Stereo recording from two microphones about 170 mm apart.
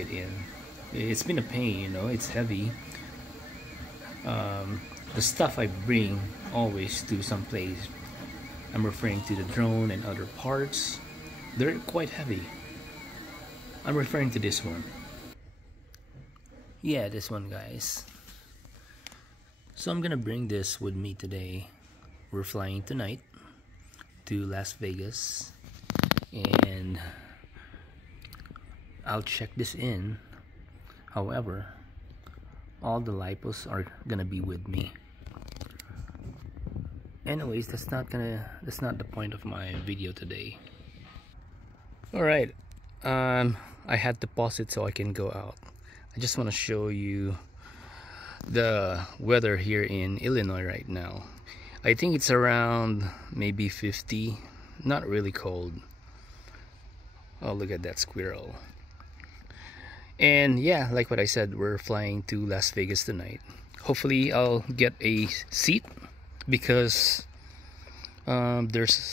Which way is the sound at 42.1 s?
Centre (ahead or behind).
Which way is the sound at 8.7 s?
Centre (ahead or behind).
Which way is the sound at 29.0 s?
20° right (ahead or behind).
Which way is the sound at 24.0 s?
5° right (ahead or behind).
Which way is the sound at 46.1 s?
5° right (ahead or behind).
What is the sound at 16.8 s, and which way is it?
Speech, centre (ahead or behind).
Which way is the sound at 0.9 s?
5° right (ahead or behind).